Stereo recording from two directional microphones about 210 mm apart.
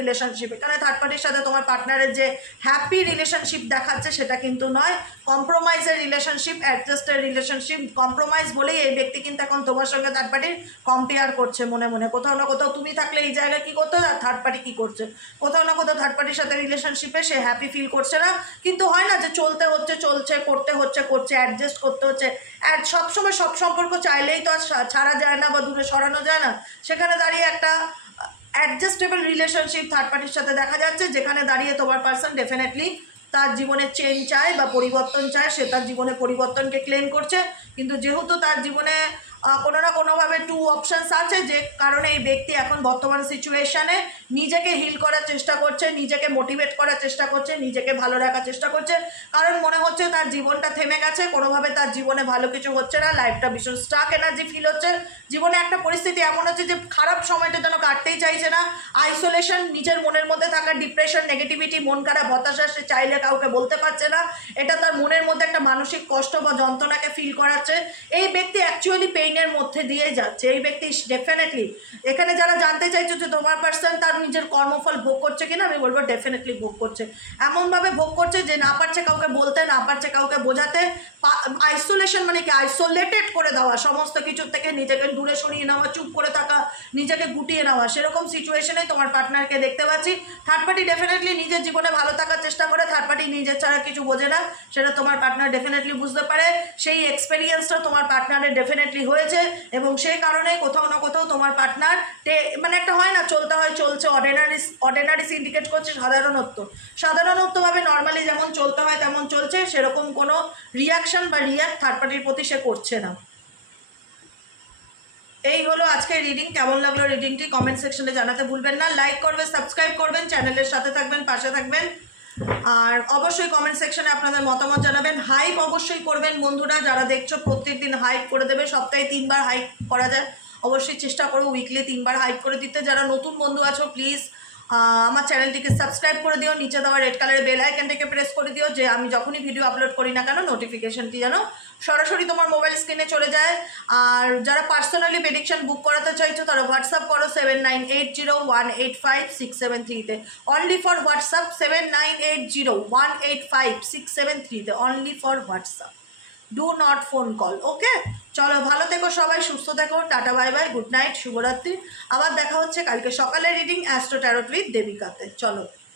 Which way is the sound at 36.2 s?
50° right (ahead or behind).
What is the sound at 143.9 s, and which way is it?
A woman's voice, 55° right (ahead or behind).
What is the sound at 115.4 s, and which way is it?
A woman's voice, 55° right (ahead or behind).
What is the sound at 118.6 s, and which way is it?
A woman's voice, 50° right (ahead or behind).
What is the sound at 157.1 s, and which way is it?
A woman's voice, 50° right (ahead or behind).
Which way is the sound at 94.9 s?
55° right (ahead or behind).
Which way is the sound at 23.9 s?
50° right (ahead or behind).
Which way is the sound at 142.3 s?
55° right (ahead or behind).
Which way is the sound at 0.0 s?
55° right (ahead or behind).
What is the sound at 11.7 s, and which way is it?
Speech, 50° right (ahead or behind).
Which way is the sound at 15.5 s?
50° right (ahead or behind).